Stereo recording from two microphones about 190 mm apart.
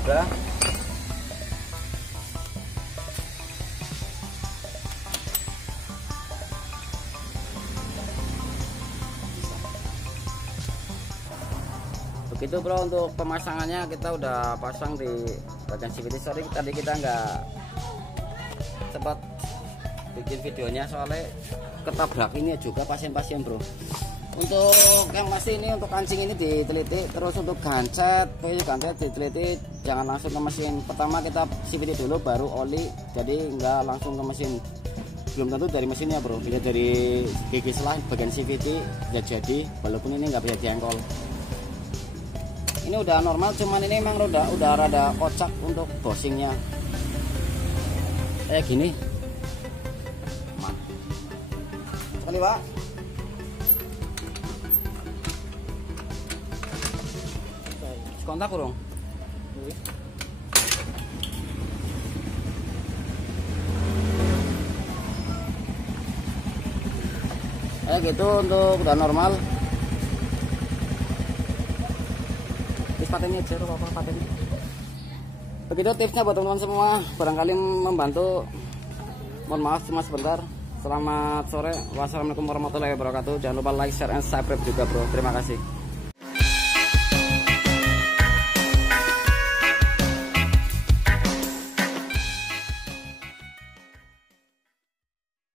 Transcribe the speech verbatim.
Udah. Begitu bro, untuk pemasangannya kita udah pasang di bagian C V T. Sorry tadi kita nggak sempat bikin videonya soalnya ketabrak ini juga pasien-pasien bro. Untuk yang masih ini, untuk kancing ini diteliti, terus untuk gancet, gancet diteliti, jangan langsung ke mesin. Pertama kita C V T dulu baru oli, jadi nggak langsung ke mesin. Belum tentu dari mesinnya bro, bisa dari gigi selah bagian C V T ya jadi, walaupun ini nggak bisa diengkol. Ini udah normal, cuman ini memang udah udah rada kocak untuk bosingnya. Kayak gini. Man. Sekali pak. Kontak kurang. Kayak gitu untuk udah normal. Patennya zero apa patennya. Begitu tipsnya buat teman-teman semua, barangkali membantu. Mohon maaf cuma sebentar. Selamat sore, wassalamualaikum warahmatullahi wabarakatuh. Jangan lupa like, share, and subscribe juga bro. Terima kasih.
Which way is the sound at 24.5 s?
45° left (ahead or behind).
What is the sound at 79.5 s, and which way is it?
A man's voice, 10° left (ahead or behind).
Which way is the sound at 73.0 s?
10° left (ahead or behind).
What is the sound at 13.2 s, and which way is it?
Speech, centre (ahead or behind).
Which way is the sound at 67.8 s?
15° left (ahead or behind).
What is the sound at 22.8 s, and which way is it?
Speech, 40° left (ahead or behind).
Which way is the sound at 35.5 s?
25° left (ahead or behind).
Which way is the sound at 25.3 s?
25° left (ahead or behind).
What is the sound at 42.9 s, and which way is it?
Speech, 25° left (ahead or behind).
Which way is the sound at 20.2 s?
5° right (ahead or behind).